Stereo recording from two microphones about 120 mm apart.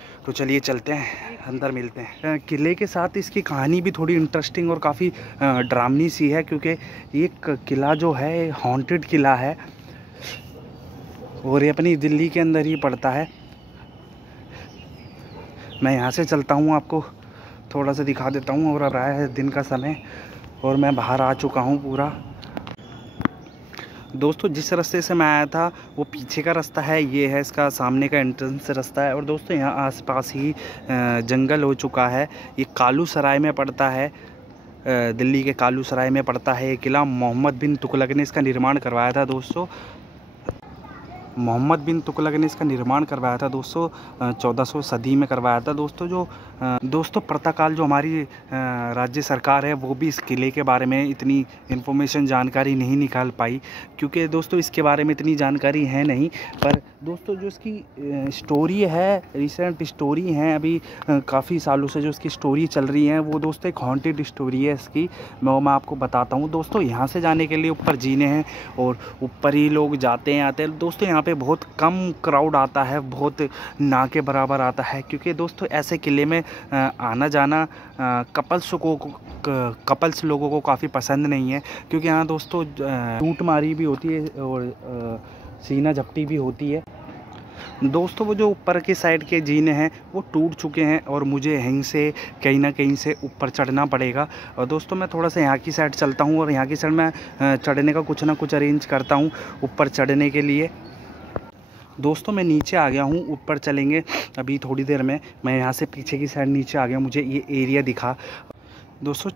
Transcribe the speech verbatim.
तो चलिए चलते हैं अंदर, मिलते हैं। किले के साथ इसकी कहानी भी थोड़ी इंटरेस्टिंग और काफ़ी ड्रामनी सी है, क्योंकि ये किला जो है हॉन्टेड किला है और ये अपनी दिल्ली के अंदर ही पड़ता है। मैं यहाँ से चलता हूँ, आपको थोड़ा सा दिखा देता हूँ। और अब रहा है दिन का समय और मैं बाहर आ चुका हूँ पूरा। दोस्तों जिस रास्ते से मैं आया था वो पीछे का रास्ता है, ये है इसका सामने का एंट्रेंस रास्ता है। और दोस्तों यहाँ आसपास ही जंगल हो चुका है। ये कालू सराय में पड़ता है, दिल्ली के कालू सराय में पड़ता है ये किला। मोहम्मद बिन तुगलक ने इसका निर्माण करवाया था दोस्तों। मोहम्मद बिन तुगलक ने इसका निर्माण करवाया था दोस्तों, चौदह सौ सदी में करवाया था दोस्तों। जो दोस्तों प्रातःकाल जो हमारी राज्य सरकार है वो भी इस किले के बारे में इतनी इन्फॉर्मेशन जानकारी नहीं निकाल पाई, क्योंकि दोस्तों इसके बारे में इतनी जानकारी है नहीं। पर दोस्तों जो इसकी स्टोरी है, रिसेंट स्टोरी हैं, अभी काफ़ी सालों से जो इसकी स्टोरी चल रही है वो दोस्तों एक हॉन्टेड स्टोरी है इसकी। मैं मैं आपको बताता हूँ दोस्तों। यहाँ से जाने के लिए ऊपर जीने हैं और ऊपर ही लोग जाते हैं आते हैं दोस्तों। यहाँ पे बहुत कम क्राउड आता है, बहुत ना के बराबर आता है, क्योंकि दोस्तों ऐसे किले में आना जाना कपल्स को कपल्स लोगों को काफ़ी पसंद नहीं है, क्योंकि यहाँ दोस्तों लूट मारी भी होती है और सीना झपटी भी होती है दोस्तों। वो जो ऊपर के साइड के जीने हैं वो टूट चुके हैं और मुझे यहीं से कहीं ना कहीं से ऊपर चढ़ना पड़ेगा। और दोस्तों मैं थोड़ा सा यहाँ की साइड चलता हूँ और यहाँ की साइड मैं चढ़ने का कुछ ना कुछ अरेंज करता हूँ ऊपर चढ़ने के लिए। दोस्तों मैं नीचे आ गया हूँ, ऊपर चलेंगे अभी थोड़ी देर में। मैं यहाँ से पीछे की साइड नीचे आ गया, मुझे ये एरिया दिखा दोस्तों।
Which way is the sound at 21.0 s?
25° right (ahead or behind).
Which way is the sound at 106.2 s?
20° right (ahead or behind).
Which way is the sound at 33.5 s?
35° right (ahead or behind).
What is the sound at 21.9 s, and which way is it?
Speech, 15° right (ahead or behind).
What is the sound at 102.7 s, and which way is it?
Speech, 40° right (ahead or behind).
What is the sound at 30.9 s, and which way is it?
Speech, 35° right (ahead or behind).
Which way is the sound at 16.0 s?
25° right (ahead or behind).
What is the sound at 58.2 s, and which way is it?
Speech, 10° right (ahead or behind).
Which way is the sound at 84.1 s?
35° right (ahead or behind).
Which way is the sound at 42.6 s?
20° right (ahead or behind).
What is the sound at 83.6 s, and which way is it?
Speech, 15° right (ahead or behind).